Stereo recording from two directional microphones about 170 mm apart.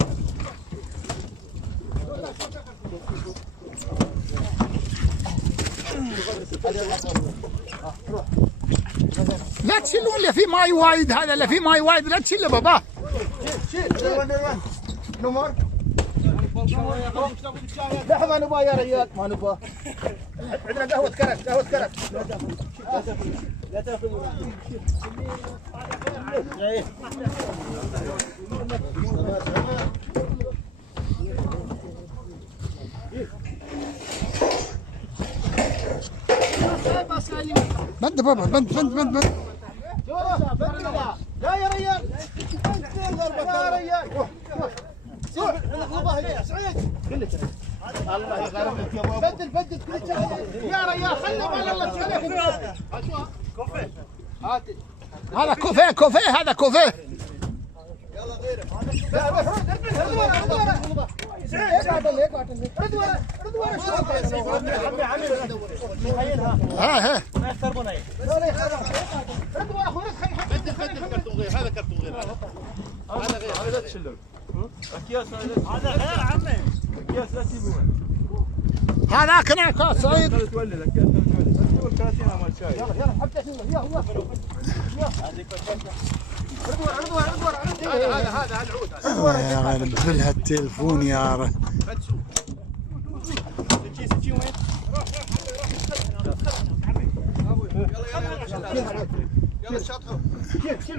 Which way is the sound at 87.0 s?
5° left (ahead or behind).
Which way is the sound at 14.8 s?
25° left (ahead or behind).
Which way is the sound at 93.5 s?
30° left (ahead or behind).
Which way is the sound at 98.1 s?
5° left (ahead or behind).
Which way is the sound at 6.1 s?
45° left (ahead or behind).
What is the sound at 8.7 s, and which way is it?
Livestock, 50° left (ahead or behind).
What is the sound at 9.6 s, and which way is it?
A man's voice, 15° left (ahead or behind).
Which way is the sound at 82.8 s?
30° left (ahead or behind).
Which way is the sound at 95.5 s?
20° left (ahead or behind).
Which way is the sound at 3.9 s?
25° left (ahead or behind).